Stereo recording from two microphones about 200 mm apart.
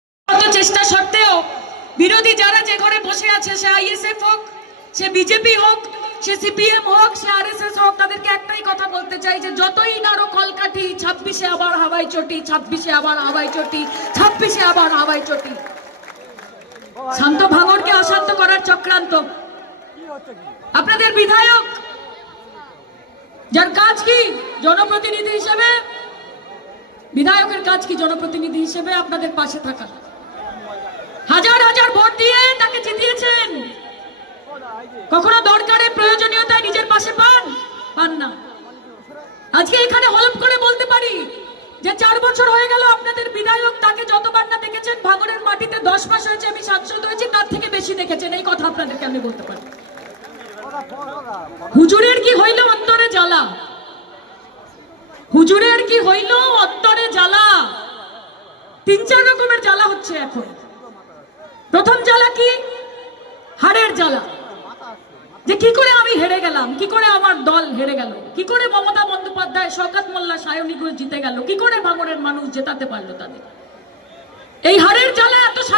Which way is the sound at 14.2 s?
55° left (ahead or behind).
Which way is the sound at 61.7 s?
60° left (ahead or behind).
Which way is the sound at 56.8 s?
60° left (ahead or behind).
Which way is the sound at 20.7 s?
55° left (ahead or behind).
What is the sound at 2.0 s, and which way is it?
A woman's voice, 65° left (ahead or behind).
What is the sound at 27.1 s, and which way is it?
A woman's voice, 55° left (ahead or behind).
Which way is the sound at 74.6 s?
60° left (ahead or behind).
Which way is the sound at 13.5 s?
10° left (ahead or behind).